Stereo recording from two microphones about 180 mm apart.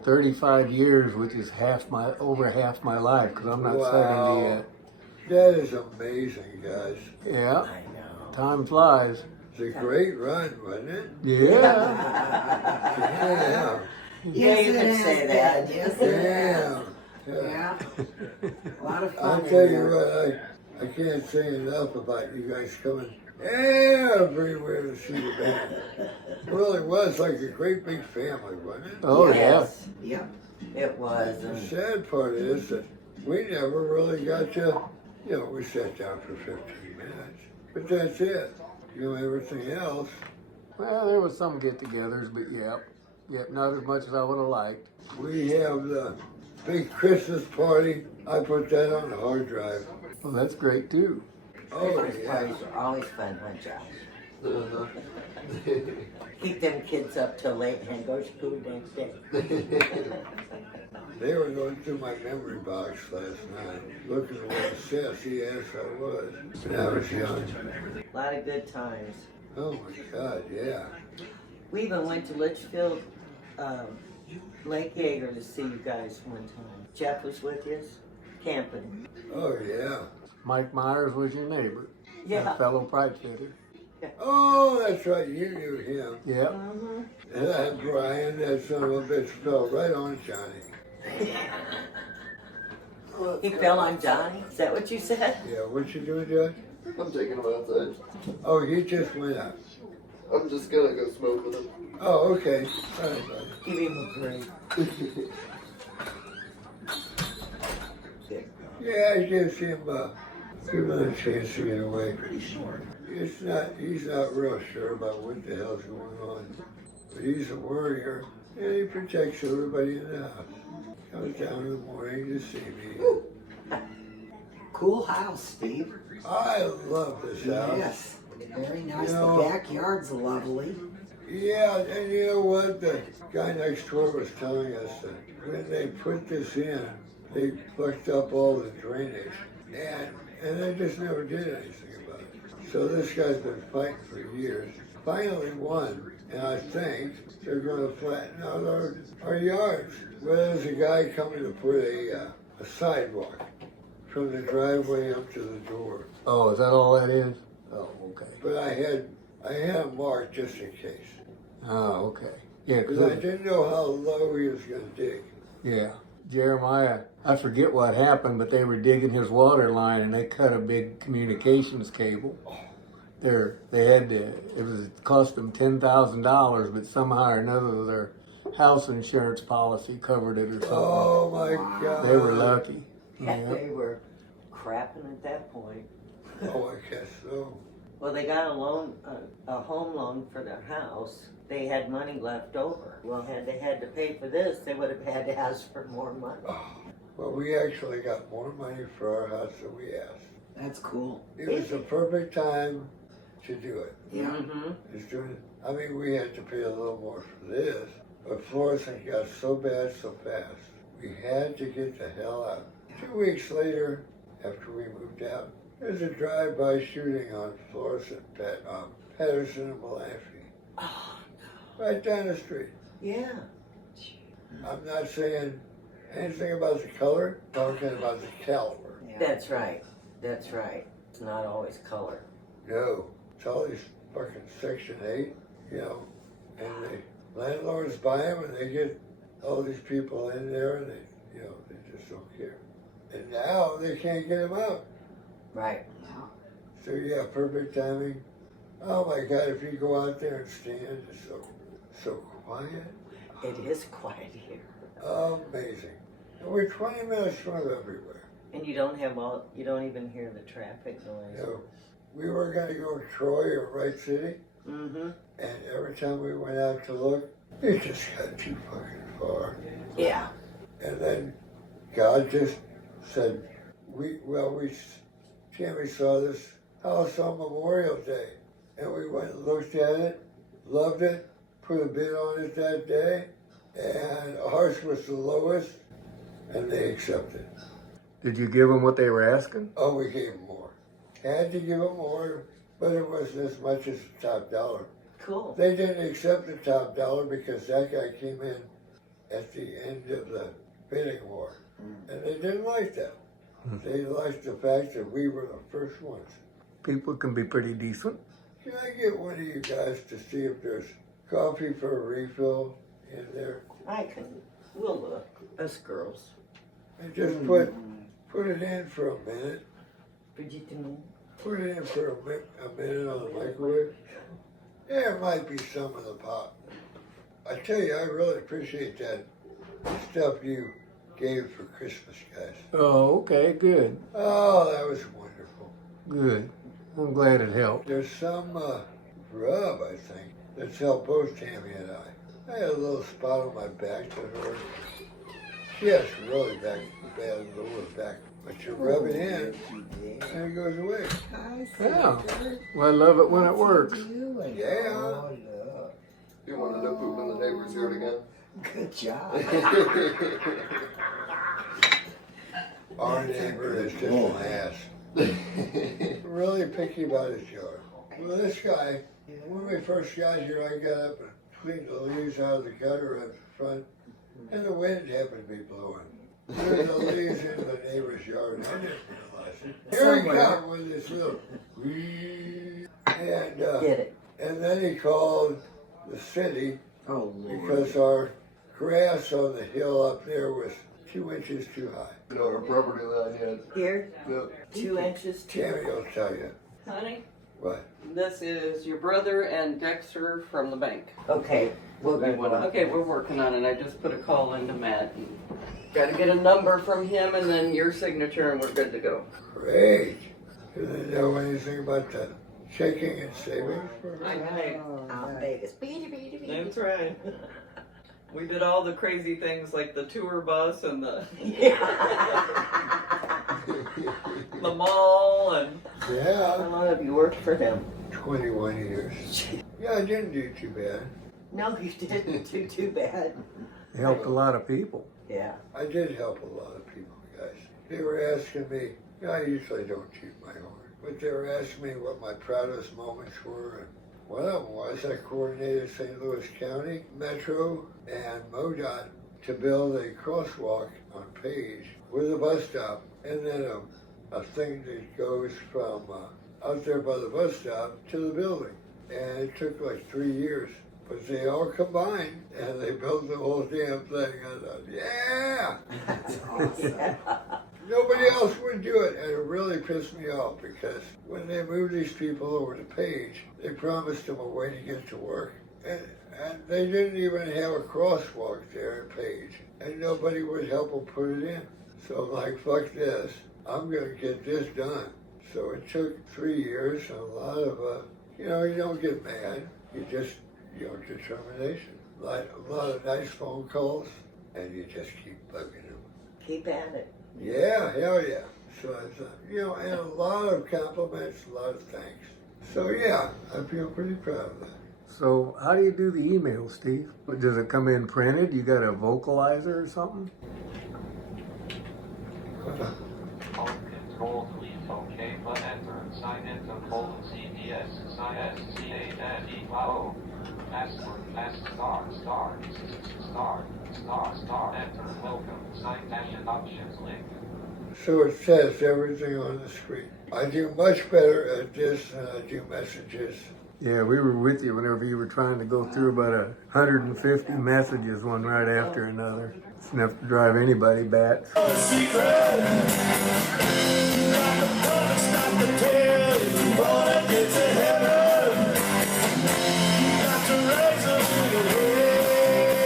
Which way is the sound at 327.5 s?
Centre (ahead or behind).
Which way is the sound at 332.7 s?
30° right (ahead or behind).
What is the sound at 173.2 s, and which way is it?
Speech, 25° right (ahead or behind).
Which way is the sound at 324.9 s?
Centre (ahead or behind).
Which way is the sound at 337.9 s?
Centre (ahead or behind).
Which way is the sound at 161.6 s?
25° right (ahead or behind).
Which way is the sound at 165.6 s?
25° right (ahead or behind).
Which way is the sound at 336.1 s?
25° right (ahead or behind).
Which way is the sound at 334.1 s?
Centre (ahead or behind).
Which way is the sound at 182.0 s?
25° right (ahead or behind).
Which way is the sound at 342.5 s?
Centre (ahead or behind).